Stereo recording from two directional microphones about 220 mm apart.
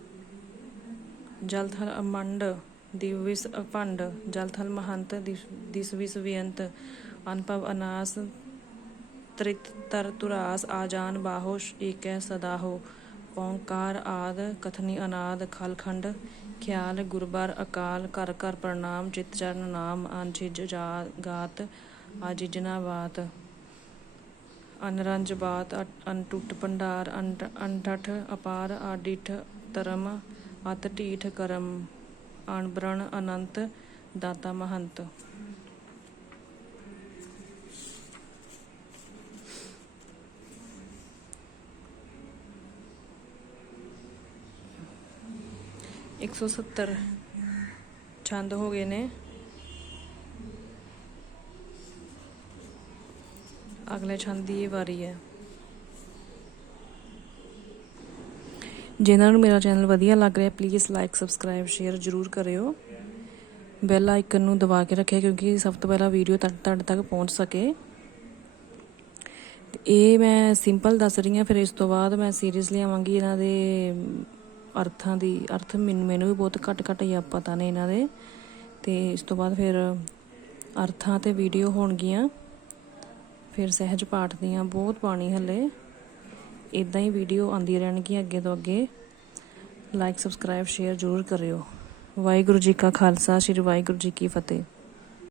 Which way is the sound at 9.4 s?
Centre (ahead or behind).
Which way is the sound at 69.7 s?
20° right (ahead or behind).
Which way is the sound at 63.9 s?
20° right (ahead or behind).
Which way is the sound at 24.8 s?
Centre (ahead or behind).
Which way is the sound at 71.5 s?
25° right (ahead or behind).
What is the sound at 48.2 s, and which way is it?
A woman's voice, 5° left (ahead or behind).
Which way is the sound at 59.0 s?
25° right (ahead or behind).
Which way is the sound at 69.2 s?
10° right (ahead or behind).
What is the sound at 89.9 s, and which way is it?
Speech, 15° right (ahead or behind).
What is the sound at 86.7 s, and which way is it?
Speech, 15° right (ahead or behind).